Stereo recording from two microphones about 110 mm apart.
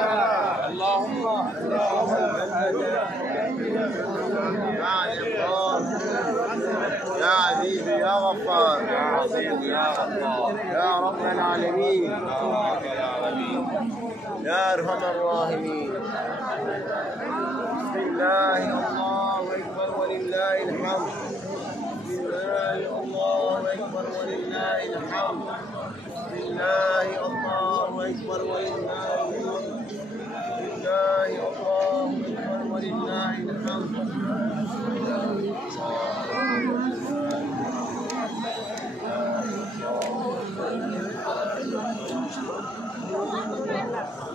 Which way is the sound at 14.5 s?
5° right (ahead or behind).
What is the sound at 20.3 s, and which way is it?
Speech, 20° left (ahead or behind).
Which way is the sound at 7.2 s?
5° right (ahead or behind).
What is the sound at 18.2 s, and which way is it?
A man's voice, 20° right (ahead or behind).